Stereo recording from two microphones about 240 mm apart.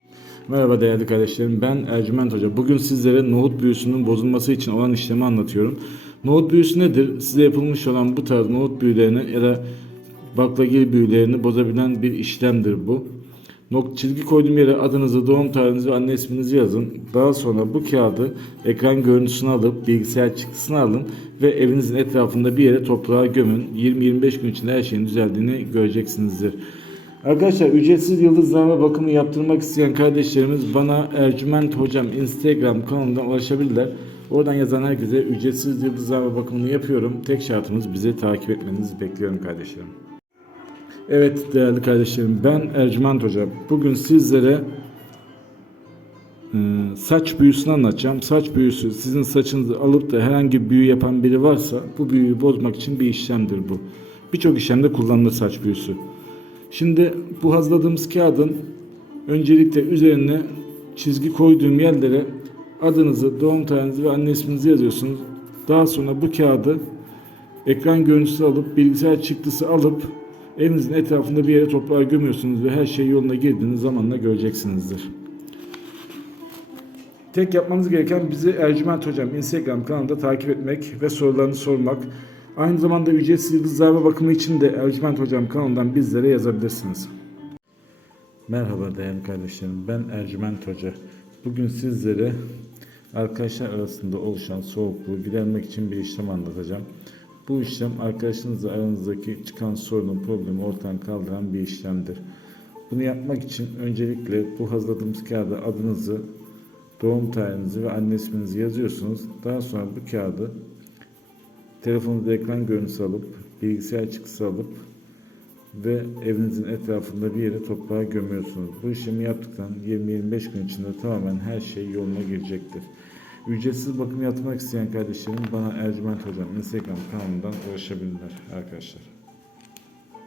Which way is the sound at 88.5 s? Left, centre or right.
Centre.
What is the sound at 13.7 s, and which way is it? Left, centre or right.
A man's voice, right.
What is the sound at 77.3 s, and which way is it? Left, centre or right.
A man's voice, centre.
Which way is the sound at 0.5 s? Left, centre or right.
Centre.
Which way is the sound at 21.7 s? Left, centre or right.
Right.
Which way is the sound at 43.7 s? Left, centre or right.
Right.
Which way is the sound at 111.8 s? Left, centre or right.
Centre.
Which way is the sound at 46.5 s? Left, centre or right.
Right.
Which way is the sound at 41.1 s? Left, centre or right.
Centre.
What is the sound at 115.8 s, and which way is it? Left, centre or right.
A man's voice, centre.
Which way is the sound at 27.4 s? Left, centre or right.
Centre.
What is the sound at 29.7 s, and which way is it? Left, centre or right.
A man's voice, centre.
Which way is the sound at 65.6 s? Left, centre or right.
Right.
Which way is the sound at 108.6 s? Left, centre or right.
Centre.